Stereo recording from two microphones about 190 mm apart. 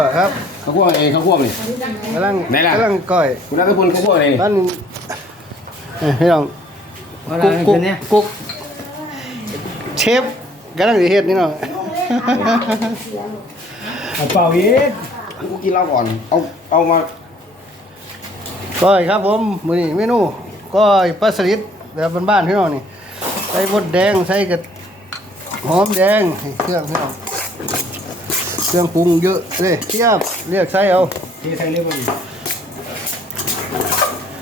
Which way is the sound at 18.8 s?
5° right (ahead or behind).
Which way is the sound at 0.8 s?
60° left (ahead or behind).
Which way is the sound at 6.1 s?
Centre (ahead or behind).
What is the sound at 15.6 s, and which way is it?
Speech, 45° left (ahead or behind).